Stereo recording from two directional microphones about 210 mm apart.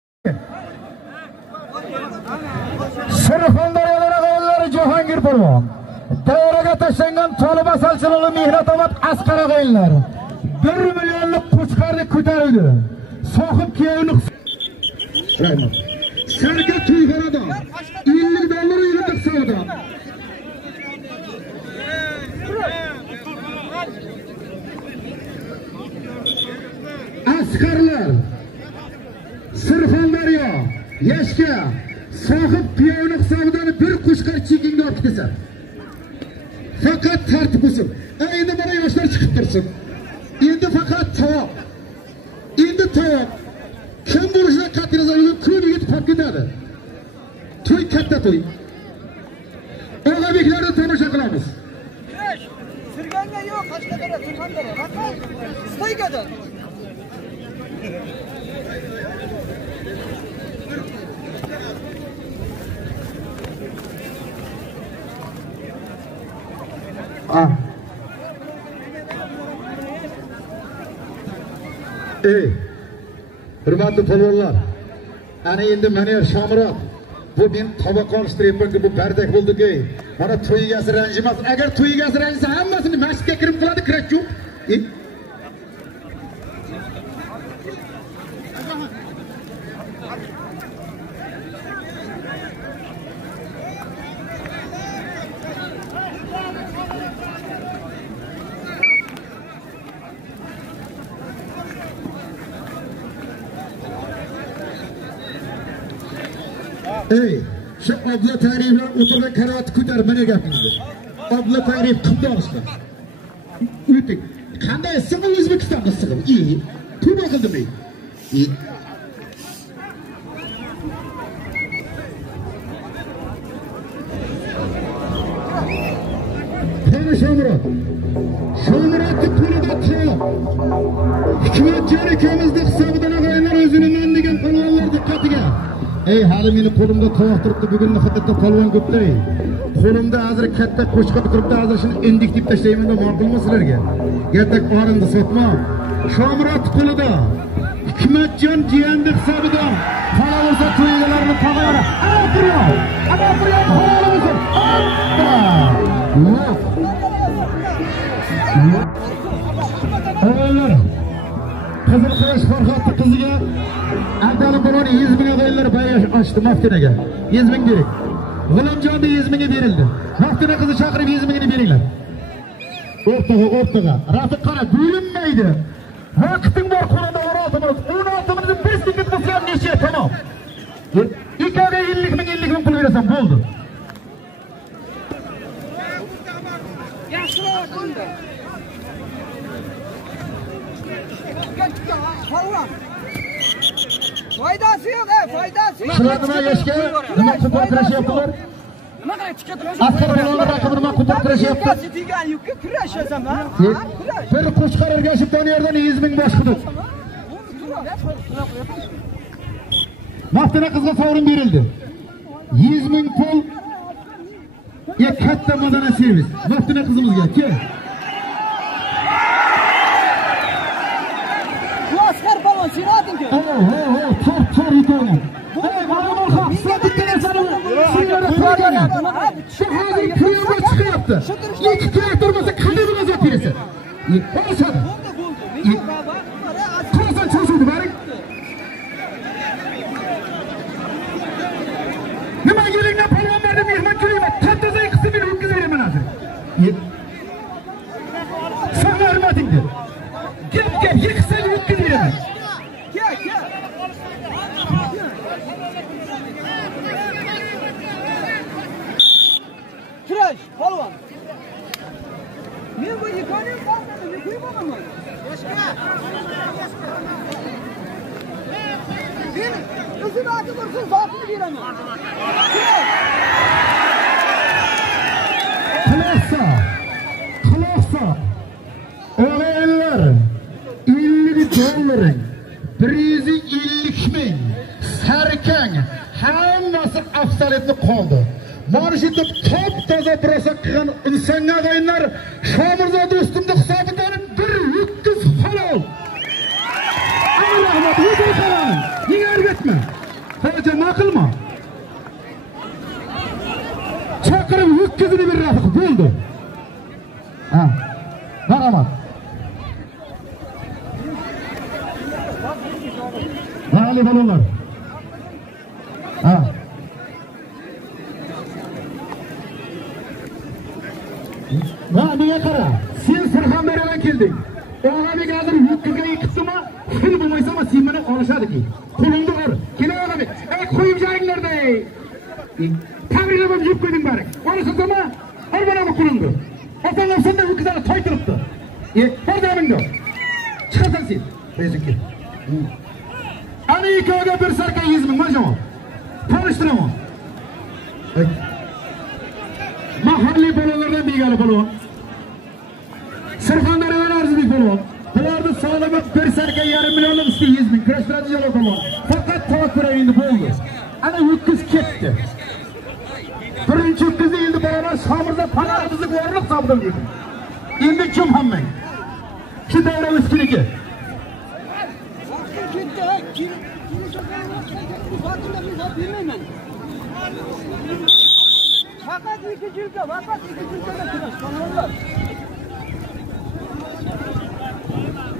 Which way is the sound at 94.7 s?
35° left (ahead or behind).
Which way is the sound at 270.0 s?
15° right (ahead or behind).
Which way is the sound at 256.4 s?
50° right (ahead or behind).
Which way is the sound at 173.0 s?
45° right (ahead or behind).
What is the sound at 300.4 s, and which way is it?
Run, 55° right (ahead or behind).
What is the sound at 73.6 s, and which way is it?
A man's voice, 55° left (ahead or behind).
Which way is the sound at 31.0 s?
50° left (ahead or behind).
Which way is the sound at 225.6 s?
30° right (ahead or behind).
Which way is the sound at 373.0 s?
30° left (ahead or behind).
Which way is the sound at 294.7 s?
50° right (ahead or behind).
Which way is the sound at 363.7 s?
15° right (ahead or behind).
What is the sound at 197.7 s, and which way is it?
A man's voice, 30° right (ahead or behind).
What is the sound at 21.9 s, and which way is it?
Boat, 5° left (ahead or behind).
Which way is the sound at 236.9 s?
55° right (ahead or behind).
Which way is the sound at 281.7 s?
50° right (ahead or behind).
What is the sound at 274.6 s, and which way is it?
Crowd, 55° right (ahead or behind).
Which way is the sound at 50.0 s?
55° left (ahead or behind).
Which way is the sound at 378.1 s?
35° left (ahead or behind).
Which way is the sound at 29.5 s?
50° left (ahead or behind).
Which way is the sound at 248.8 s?
50° right (ahead or behind).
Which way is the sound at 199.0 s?
5° right (ahead or behind).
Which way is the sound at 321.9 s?
35° right (ahead or behind).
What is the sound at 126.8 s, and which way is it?
Speech, 55° right (ahead or behind).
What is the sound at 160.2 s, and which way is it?
Music, 30° right (ahead or behind).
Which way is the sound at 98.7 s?
50° left (ahead or behind).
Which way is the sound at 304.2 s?
55° right (ahead or behind).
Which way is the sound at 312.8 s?
40° right (ahead or behind).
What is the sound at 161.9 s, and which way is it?
Heart sounds, 40° right (ahead or behind).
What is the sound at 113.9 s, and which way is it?
A man's voice, 55° left (ahead or behind).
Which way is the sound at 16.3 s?
55° left (ahead or behind).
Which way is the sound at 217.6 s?
30° right (ahead or behind).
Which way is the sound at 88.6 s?
55° right (ahead or behind).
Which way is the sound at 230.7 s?
55° right (ahead or behind).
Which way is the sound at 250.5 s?
55° right (ahead or behind).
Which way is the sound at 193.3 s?
50° left (ahead or behind).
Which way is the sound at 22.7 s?
5° left (ahead or behind).